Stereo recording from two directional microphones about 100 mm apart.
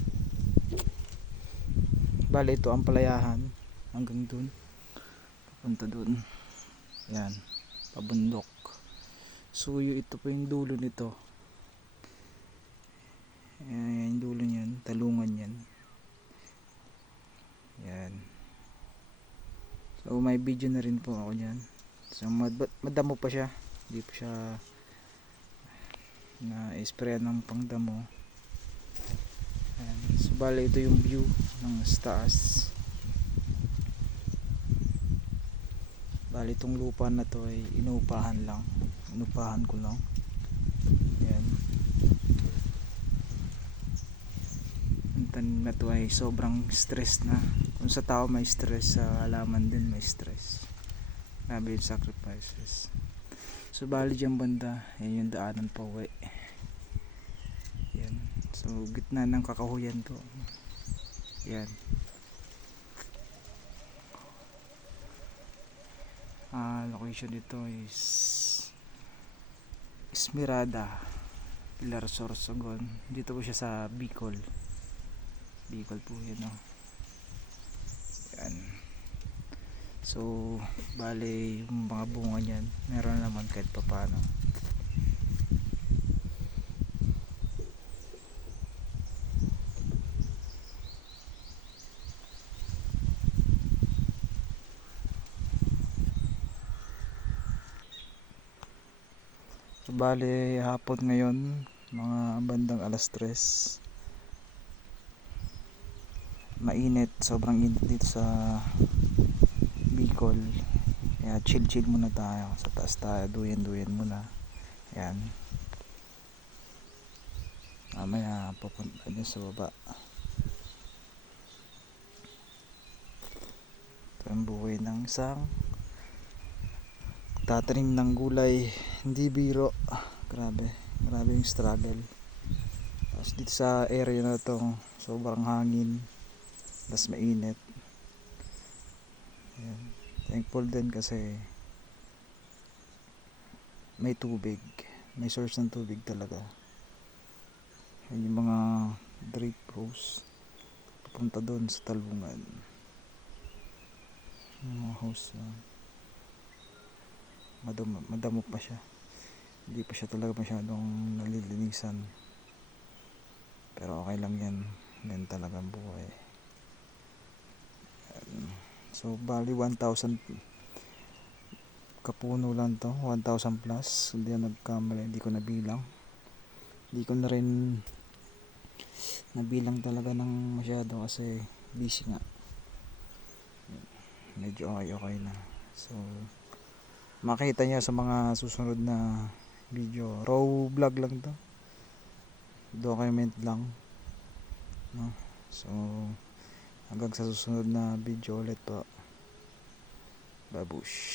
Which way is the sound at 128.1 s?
50° left (ahead or behind).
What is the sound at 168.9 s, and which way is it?
Speech, 25° left (ahead or behind).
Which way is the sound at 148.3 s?
15° left (ahead or behind).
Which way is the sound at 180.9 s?
50° left (ahead or behind).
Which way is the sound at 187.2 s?
30° left (ahead or behind).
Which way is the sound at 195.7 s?
20° left (ahead or behind).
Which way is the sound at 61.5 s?
15° left (ahead or behind).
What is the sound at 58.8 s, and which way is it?
Speech, 30° left (ahead or behind).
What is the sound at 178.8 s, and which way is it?
Speech, 85° left.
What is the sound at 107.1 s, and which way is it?
Speech, 25° left (ahead or behind).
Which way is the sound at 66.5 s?
10° left (ahead or behind).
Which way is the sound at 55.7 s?
15° left (ahead or behind).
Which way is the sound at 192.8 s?
25° left (ahead or behind).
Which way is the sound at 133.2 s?
35° left (ahead or behind).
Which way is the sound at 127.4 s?
40° left (ahead or behind).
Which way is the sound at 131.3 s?
50° left (ahead or behind).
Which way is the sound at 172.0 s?
50° left (ahead or behind).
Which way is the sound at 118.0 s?
5° left (ahead or behind).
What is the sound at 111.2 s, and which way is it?
Speech, 25° left (ahead or behind).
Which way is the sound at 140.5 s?
30° left (ahead or behind).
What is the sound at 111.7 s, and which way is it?
Speech, 5° left (ahead or behind).